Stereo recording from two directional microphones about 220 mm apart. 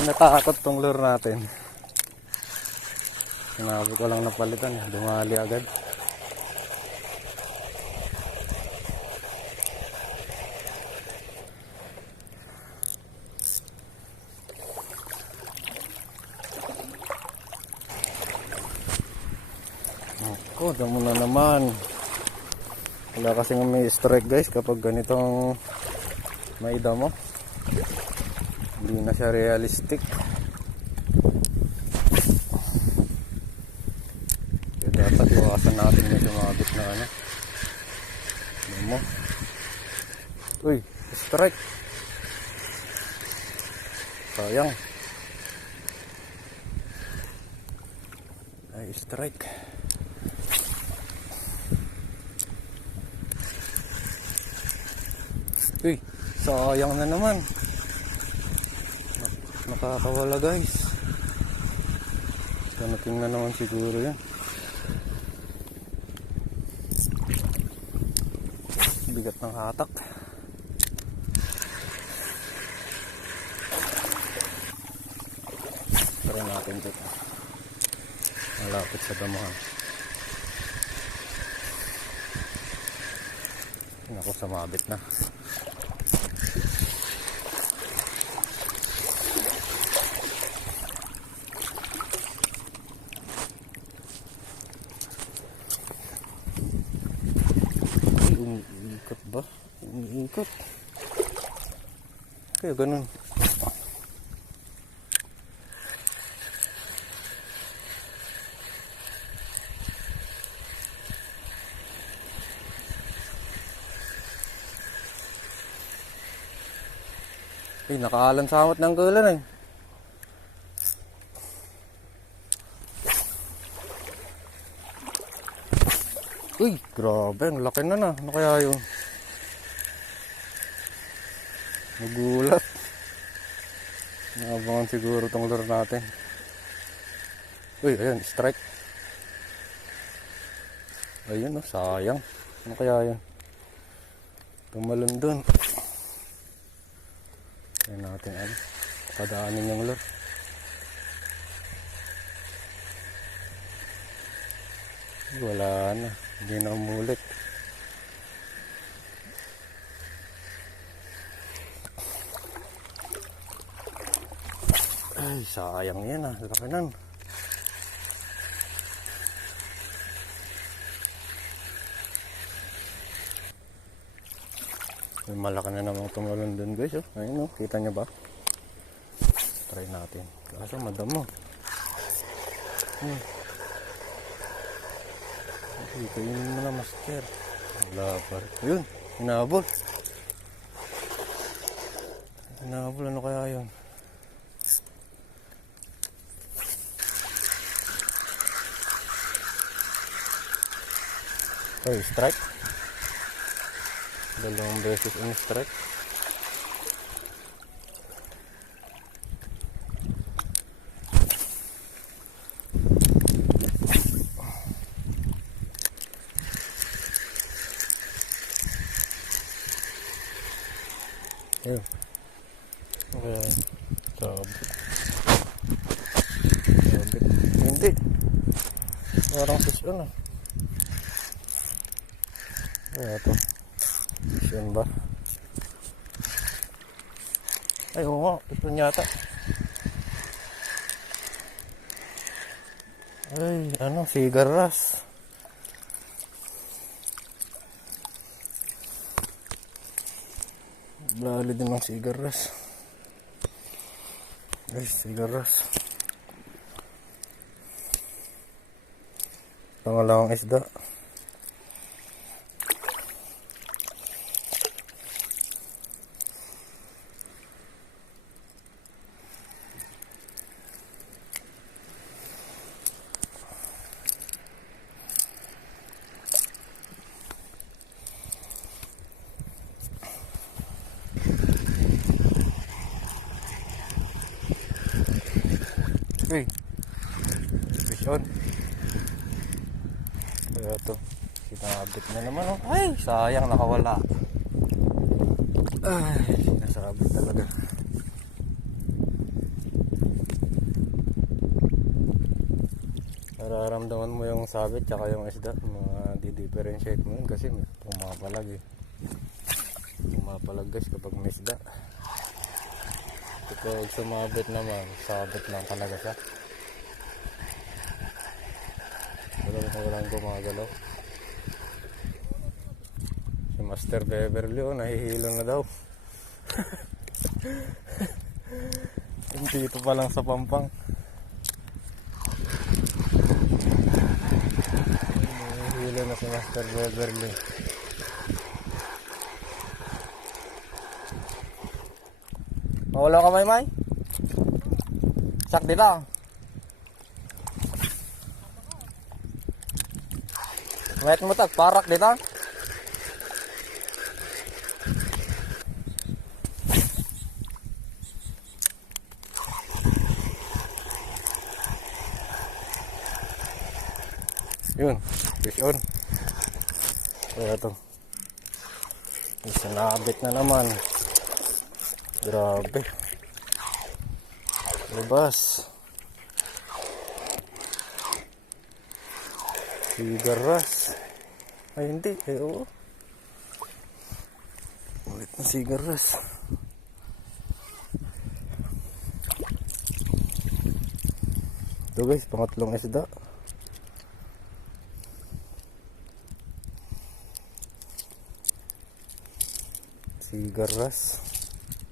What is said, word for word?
Natakot tong lure natin. Sinabi ko lang napalitan, dumali agad. Ako, damo na naman. Wala kasing may strike guys kapag ganitong may damo. Hindi na siya realistic. Kaya dapat iwasan natin na sumabit na ano. Damo. Uy, strike. Sayang. Ay, strike. Uy, sayang na naman. Nakakawala guys. Ganating na naman siguro yan. Bigat ng hatak. Try natin dito. Malapit sa damuhan. Naku, sumabit na. Umiikot ba? Umiikot. Kaya ganun. Ay, nakaalan samot ng kulan eh. Uy, grabe, ang laki na na. Ano kaya yun? Nagulat. Naabangan siguro itong lure natin. Uy, ayun, strike. Ayun, oh, sayang. Ano kaya yun? Tumalon dun. Kaya natin, ano, padaanin yung lure. Wala na. Hindi na umulit. Ay, sayang yan ah. Laki nan. May malaki na namang tumalon dun guys. Oh. Ayun oh. Kita nyo ba? Try natin. Kaso madamo. Hmm. Ito yun mo na master. Wala pa rin. Yun, hinabol. Hinabol, ano kaya yun? Ay, strike. Dalawang beses in strike. Ayan. Ayan. Sabit. Sabit. Hindi. Parang sisyon ah. Ayan ito. Sisyon ba? Ay oo nga. Sisyon yata. Ay ano. Sigaras. Lali din ng sigaras. Ay, sigaras. Pangalawang isda. Uy, fish on. Kaya ito, sinabit na naman oh. Ay, sayang nakawala. Ay, nasabit talaga. Nararamdaman mo yung sabit tsaka yung isda, ma-differentiate mo yun kasi pumapalag eh. Pumapalag guys kapag may isda. Kapag sumabit naman, sabit lang talaga siya. Walang walang gumagalaw. Si Master Beverly oh, nahihilo na daw. Dito pa lang sa Pampang. Nahihilo na si Master Beverly. Mawala ka may may? Sakdi lang. Mayat mo tag, parak dito. Yun, fish on. Kaya ito. Sinabit na naman. Grabe. Labas. Sigaras. Ay hindi. Eh oo. Ulit na sigaras. Ito guys, pangatlong isda. Sigaras.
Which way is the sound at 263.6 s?
30° left (ahead or behind).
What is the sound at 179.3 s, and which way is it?
Snake, 20° left (ahead or behind).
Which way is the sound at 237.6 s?
25° left (ahead or behind).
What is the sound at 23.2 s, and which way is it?
Speech, 15° left (ahead or behind).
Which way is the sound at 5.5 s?
25° left (ahead or behind).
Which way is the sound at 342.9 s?
15° left (ahead or behind).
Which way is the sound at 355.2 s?
45° left (ahead or behind).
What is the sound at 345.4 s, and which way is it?
Speech, 15° left (ahead or behind).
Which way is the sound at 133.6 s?
35° left (ahead or behind).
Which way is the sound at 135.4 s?
10° left (ahead or behind).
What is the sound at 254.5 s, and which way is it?
Speech, 5° right (ahead or behind).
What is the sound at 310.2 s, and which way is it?
Speech, 20° left (ahead or behind).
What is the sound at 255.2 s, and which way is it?
Speech, 10° left (ahead or behind).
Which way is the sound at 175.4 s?
Centre (ahead or behind).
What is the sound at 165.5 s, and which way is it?
Speech, 15° left (ahead or behind).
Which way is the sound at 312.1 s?
20° left (ahead or behind).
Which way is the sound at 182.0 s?
20° left (ahead or behind).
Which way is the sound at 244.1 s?
Centre (ahead or behind).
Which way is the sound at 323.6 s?
5° left (ahead or behind).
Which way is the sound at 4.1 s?
25° left (ahead or behind).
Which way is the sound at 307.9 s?
Centre (ahead or behind).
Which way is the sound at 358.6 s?
25° left (ahead or behind).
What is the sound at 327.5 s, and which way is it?
Speech, 15° left (ahead or behind).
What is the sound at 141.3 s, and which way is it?
Speech, centre (ahead or behind).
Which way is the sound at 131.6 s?
35° left (ahead or behind).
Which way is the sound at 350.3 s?
20° left (ahead or behind).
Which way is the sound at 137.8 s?
Centre (ahead or behind).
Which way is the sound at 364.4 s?
35° left (ahead or behind).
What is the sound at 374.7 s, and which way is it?
Speech, 20° left (ahead or behind).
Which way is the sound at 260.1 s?
10° left (ahead or behind).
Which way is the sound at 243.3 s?
25° left (ahead or behind).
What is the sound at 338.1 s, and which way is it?
Horse, centre (ahead or behind).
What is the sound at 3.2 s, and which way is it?
Boiling, 20° left (ahead or behind).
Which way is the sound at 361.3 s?
30° left (ahead or behind).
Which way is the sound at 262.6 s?
15° left (ahead or behind).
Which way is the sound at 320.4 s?
40° left (ahead or behind).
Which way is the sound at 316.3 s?
40° left (ahead or behind).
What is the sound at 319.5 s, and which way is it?
Speech, 35° left (ahead or behind).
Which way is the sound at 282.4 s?
30° left (ahead or behind).